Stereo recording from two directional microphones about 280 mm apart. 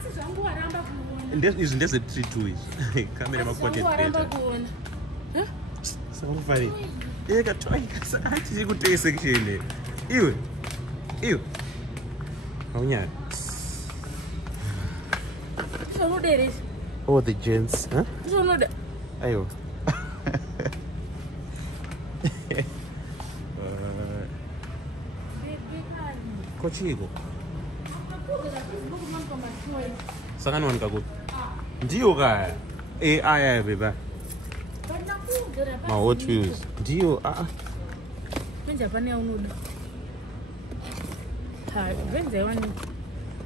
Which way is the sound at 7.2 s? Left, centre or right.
Centre.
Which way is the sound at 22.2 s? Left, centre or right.
Centre.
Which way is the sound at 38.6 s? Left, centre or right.
Right.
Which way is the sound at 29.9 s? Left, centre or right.
Centre.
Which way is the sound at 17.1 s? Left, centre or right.
Centre.